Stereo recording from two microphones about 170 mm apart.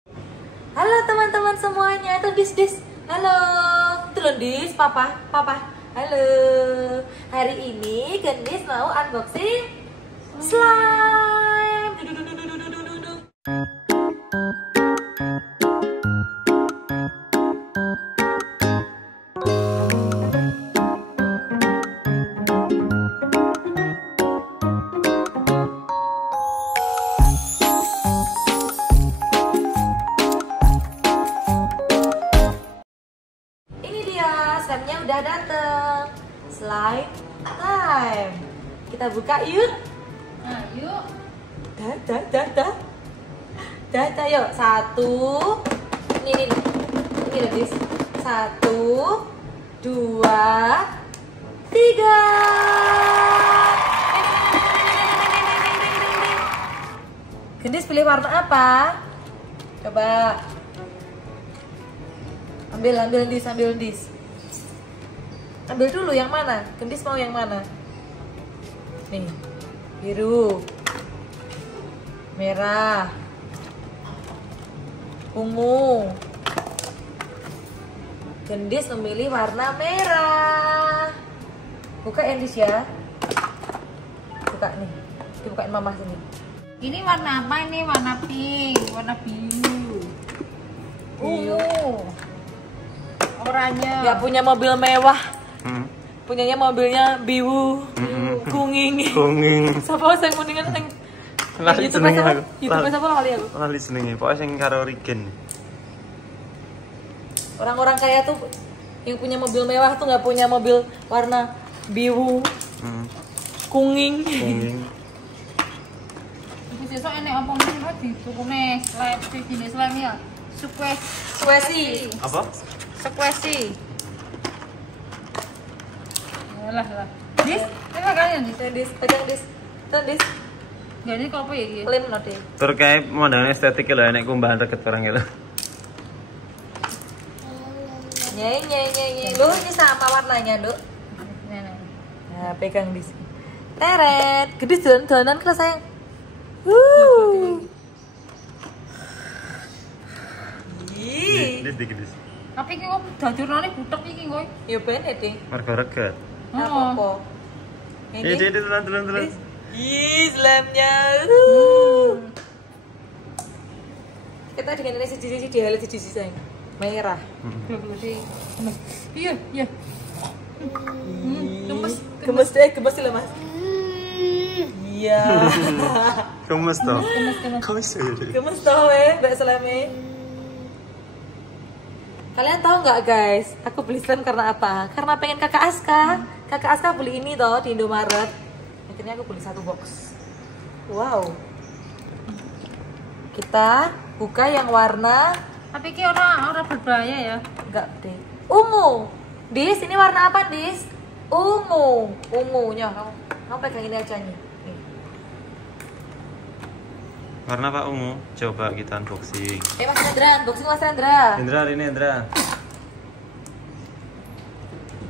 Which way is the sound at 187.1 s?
Centre (ahead or behind).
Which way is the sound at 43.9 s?
Centre (ahead or behind).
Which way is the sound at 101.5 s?
5° right (ahead or behind).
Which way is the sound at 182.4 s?
40° left (ahead or behind).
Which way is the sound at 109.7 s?
25° left (ahead or behind).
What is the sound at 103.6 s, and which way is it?
A man's voice, 15° right (ahead or behind).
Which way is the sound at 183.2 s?
Centre (ahead or behind).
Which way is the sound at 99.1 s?
15° right (ahead or behind).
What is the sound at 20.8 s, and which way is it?
Music, centre (ahead or behind).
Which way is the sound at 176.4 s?
15° right (ahead or behind).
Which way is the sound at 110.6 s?
Centre (ahead or behind).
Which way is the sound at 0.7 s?
Centre (ahead or behind).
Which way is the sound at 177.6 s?
20° right (ahead or behind).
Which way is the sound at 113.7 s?
Centre (ahead or behind).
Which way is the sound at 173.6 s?
10° right (ahead or behind).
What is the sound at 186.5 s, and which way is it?
A woman's voice, 10° left (ahead or behind).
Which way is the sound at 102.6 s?
Centre (ahead or behind).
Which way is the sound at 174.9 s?
35° left (ahead or behind).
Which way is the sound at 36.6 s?
Centre (ahead or behind).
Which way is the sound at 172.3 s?
25° left (ahead or behind).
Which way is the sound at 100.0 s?
Centre (ahead or behind).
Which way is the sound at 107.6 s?
30° left (ahead or behind).